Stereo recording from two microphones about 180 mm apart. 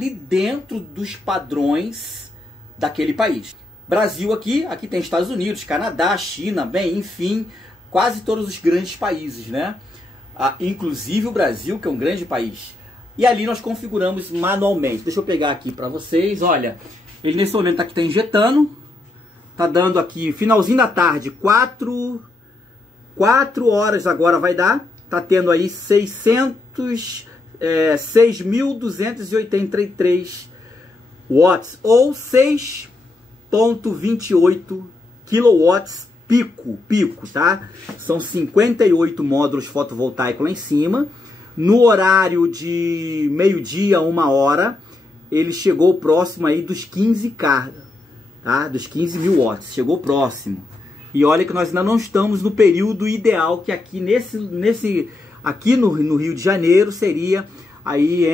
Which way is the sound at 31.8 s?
20° right (ahead or behind).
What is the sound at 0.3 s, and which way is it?
Speech, centre (ahead or behind).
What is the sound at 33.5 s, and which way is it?
Speech, 20° right (ahead or behind).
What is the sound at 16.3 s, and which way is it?
Speech, 45° right (ahead or behind).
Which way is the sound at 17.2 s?
30° right (ahead or behind).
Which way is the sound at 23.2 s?
20° right (ahead or behind).